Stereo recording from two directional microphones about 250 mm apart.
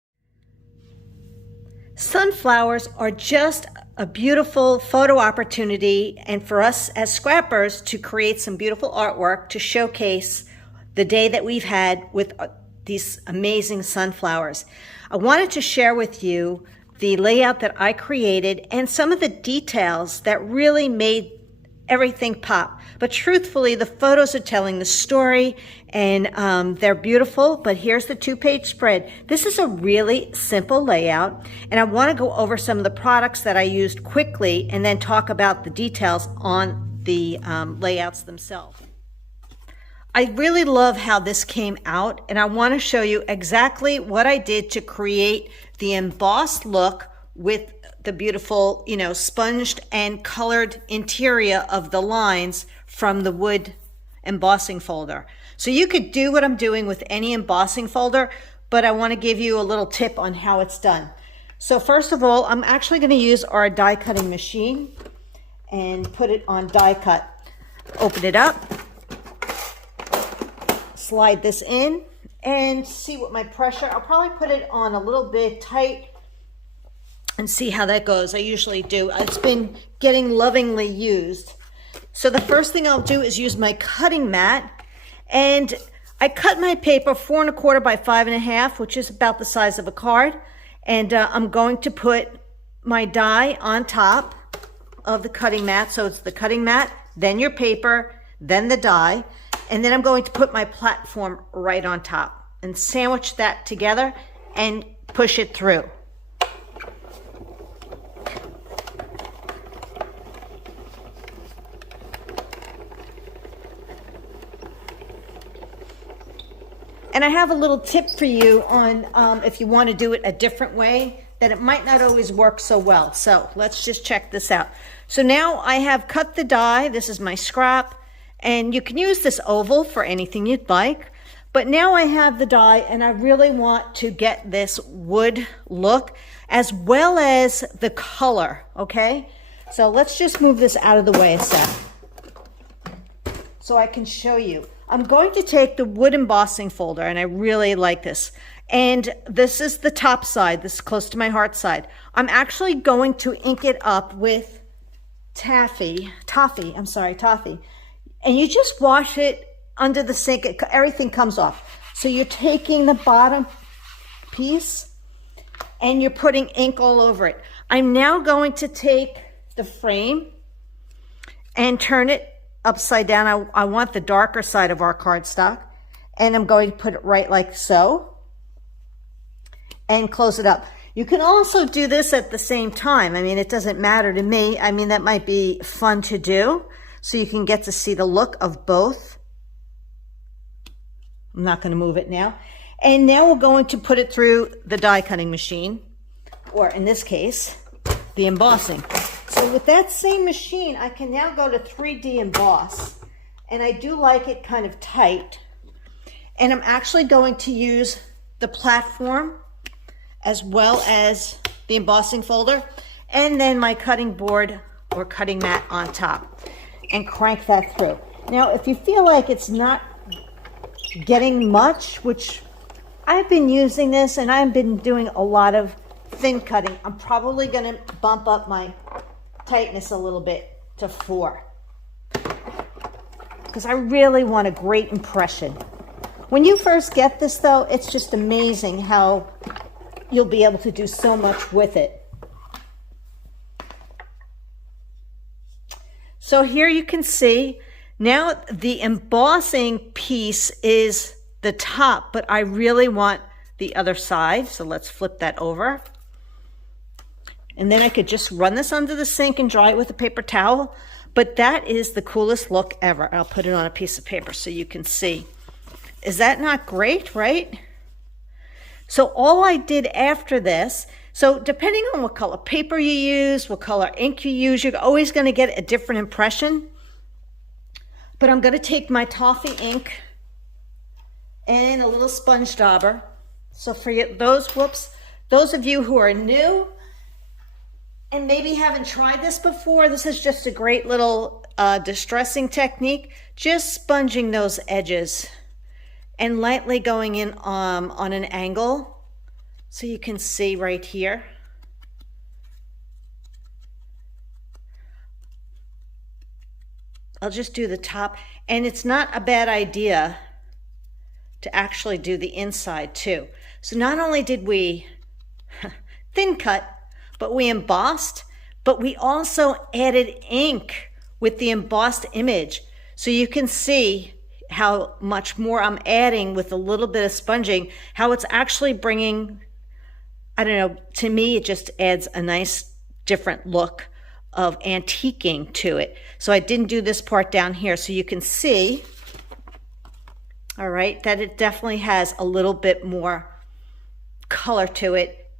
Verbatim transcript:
Sunflowers are just a beautiful photo opportunity, and for us as scrappers to create some beautiful artwork to showcase the day that we've had with these amazing sunflowers. I wanted to share with you the layout that I created and some of the details that really made everything pop. But truthfully, the photos are telling the story, and um, they're beautiful. But here's the two-page spread. This is a really simple layout, and I want to go over some of the products that I used quickly and then talk about the details on the um, layouts themselves. I really love how this came out, and I want to show you exactly what I did to create the embossed look with the beautiful, you know, sponged and colored interior of the lines from the wood embossing folder. So you could do what I'm doing with any embossing folder, but I want to give you a little tip on how it's done. So first of all, I'm actually going to use our die cutting machine and put it on die cut. Open it up, slide this in, and see what my pressure, I'll probably put it on a little bit tight and see how that goes. I usually do. It's been getting lovingly used. So the first thing I'll do is use my cutting mat, and I cut my paper four and a quarter by five and a half, which is about the size of a card. And uh, I'm going to put my die on top of the cutting mat. So it's the cutting mat, then your paper, then the die. And then I'm going to put my platform right on top and sandwich that together and push it through. And I have a little tip for you on um, if you want to do it a different way, that it might not always work so well. So let's just check this out. So now I have cut the die. This is my scrap, and you can use this oval for anything you'd like. But now I have the die, and I really want to get this wood look as well as the color, okay? So let's just move this out of the way a sec so I can show you. I'm going to take the wood embossing folder, and I really like this. And this is the top side. This is close to my heart side. I'm actually going to ink it up with taffy, toffee, I'm sorry, toffee. And you just wash it under the sink. It, everything comes off. So you're taking the bottom piece and you're putting ink all over it. I'm now going to take the frame and turn it upside down. I, I want the darker side of our cardstock, and I'm going to put it right like so. and close it up. You can also do this at the same time. I mean, it doesn't matter to me. I mean, that might be fun to do, so you can get to see the look of both. I'm not going to move it now. And now we're going to put it through the die cutting machine, or in this case, the embossing. So with that same machine, I can now go to three D emboss, and I do like it kind of tight. And I'm actually going to use the platform as well as the embossing folder, and then my cutting board or cutting mat on top, and crank that through. Now, if you feel like it's not getting much, which I've been using this and I've been doing a lot of thin cutting, I'm probably going to bump up my tightness a little bit to four, because I really want a great impression. When you first get this though, it's just amazing how you'll be able to do so much with it. So here you can see now the embossing piece is the top, but I really want the other side. So let's flip that over. And then I could just run this under the sink and dry it with a paper towel. But that is the coolest look ever. I'll put it on a piece of paper so you can see. Is that not great, right? So all I did after this, so depending on what color paper you use, what color ink you use, you're always going to get a different impression. But I'm going to take my toffee ink and a little sponge dauber. So for those, whoops, those of you who are new and maybe haven't tried this before, this is just a great little uh, distressing technique. Just sponging those edges and lightly going in um, on an angle, so you can see right here. I'll just do the top, and it's not a bad idea to actually do the inside too. So not only did we thin cut, but we embossed, but we also added ink with the embossed image. So you can see how much more I'm adding with a little bit of sponging, how it's actually bringing, I don't know, to me, it just adds a nice different look of antiquing to it. So I didn't do this part down here, so you can see, all right, that it definitely has a little bit more color to it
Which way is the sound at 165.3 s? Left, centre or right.
Centre.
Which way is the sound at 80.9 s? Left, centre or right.
Left.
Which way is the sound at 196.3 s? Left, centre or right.
Left.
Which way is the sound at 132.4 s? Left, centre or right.
Left.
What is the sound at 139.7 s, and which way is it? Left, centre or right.
Speech, left.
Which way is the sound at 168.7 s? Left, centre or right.
Centre.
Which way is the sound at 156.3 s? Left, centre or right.
Centre.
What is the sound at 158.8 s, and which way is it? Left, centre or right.
A woman's voice, centre.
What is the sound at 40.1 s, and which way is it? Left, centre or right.
A woman's voice, centre.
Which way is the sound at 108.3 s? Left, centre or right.
Centre.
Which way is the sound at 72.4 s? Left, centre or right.
Centre.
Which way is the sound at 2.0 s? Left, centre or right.
Centre.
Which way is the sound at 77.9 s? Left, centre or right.
Centre.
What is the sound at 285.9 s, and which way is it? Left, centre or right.
A woman's voice, right.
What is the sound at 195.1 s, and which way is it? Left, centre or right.
Speech, right.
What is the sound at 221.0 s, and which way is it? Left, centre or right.
Speech, centre.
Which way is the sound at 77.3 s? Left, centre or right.
Centre.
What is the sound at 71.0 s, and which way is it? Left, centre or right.
Speech, left.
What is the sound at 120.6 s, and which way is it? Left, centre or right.
A woman's voice, right.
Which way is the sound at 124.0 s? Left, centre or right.
Centre.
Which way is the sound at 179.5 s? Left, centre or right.
Centre.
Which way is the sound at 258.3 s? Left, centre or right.
Centre.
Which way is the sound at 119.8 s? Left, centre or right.
Centre.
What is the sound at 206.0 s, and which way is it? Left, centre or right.
A woman's voice, right.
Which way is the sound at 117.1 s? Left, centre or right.
Centre.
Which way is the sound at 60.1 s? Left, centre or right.
Centre.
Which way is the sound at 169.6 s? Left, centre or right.
Left.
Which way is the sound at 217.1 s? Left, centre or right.
Centre.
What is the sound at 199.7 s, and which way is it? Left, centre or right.
A woman's voice, left.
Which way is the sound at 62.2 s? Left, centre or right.
Centre.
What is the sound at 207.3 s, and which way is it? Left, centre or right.
Speech, right.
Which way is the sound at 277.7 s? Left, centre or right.
Right.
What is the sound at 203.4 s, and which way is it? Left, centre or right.
A woman's voice, left.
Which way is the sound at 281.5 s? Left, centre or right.
Right.